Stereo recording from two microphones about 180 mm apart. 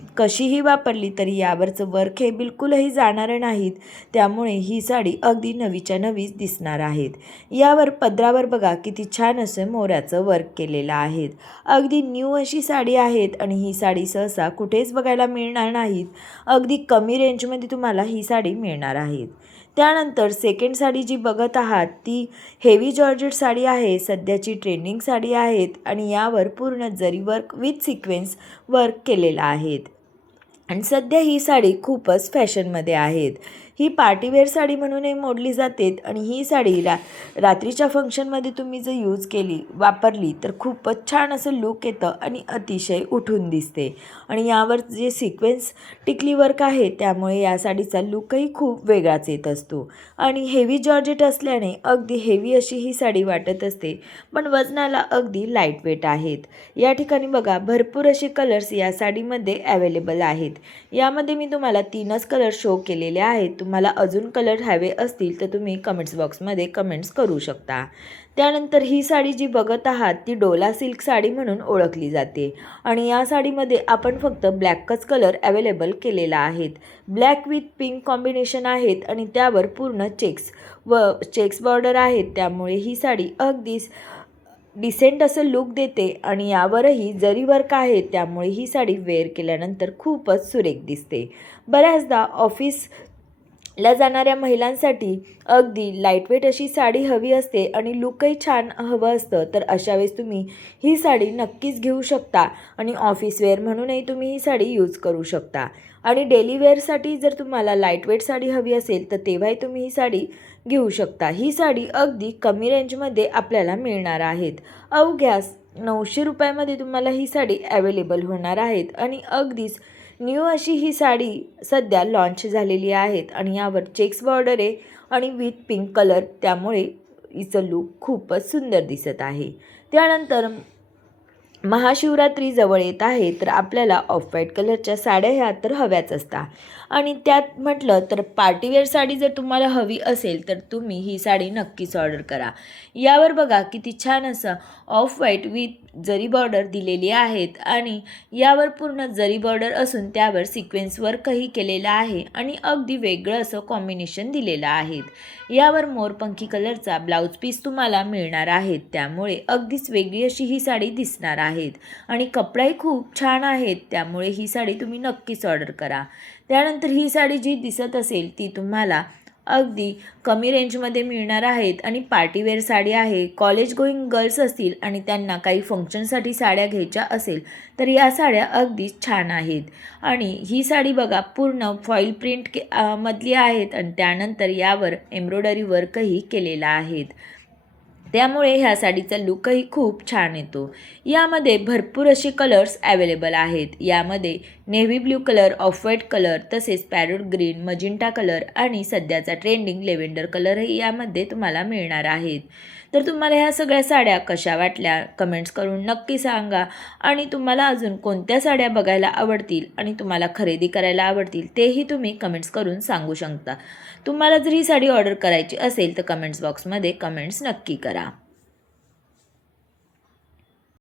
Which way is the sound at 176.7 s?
15° right (ahead or behind).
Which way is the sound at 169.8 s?
15° right (ahead or behind).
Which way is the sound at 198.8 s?
10° right (ahead or behind).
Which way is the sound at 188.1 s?
5° right (ahead or behind).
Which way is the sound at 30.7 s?
10° right (ahead or behind).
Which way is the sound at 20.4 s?
15° right (ahead or behind).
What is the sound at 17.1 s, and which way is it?
A woman's voice, 15° right (ahead or behind).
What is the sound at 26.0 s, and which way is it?
A woman's voice, centre (ahead or behind).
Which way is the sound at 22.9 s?
15° right (ahead or behind).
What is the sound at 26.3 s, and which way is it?
A woman's voice, 15° right (ahead or behind).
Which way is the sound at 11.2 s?
Centre (ahead or behind).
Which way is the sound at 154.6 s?
Centre (ahead or behind).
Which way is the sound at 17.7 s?
5° right (ahead or behind).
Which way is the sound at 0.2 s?
5° left (ahead or behind).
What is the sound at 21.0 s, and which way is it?
A woman's voice, centre (ahead or behind).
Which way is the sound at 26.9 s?
Centre (ahead or behind).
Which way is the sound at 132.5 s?
5° right (ahead or behind).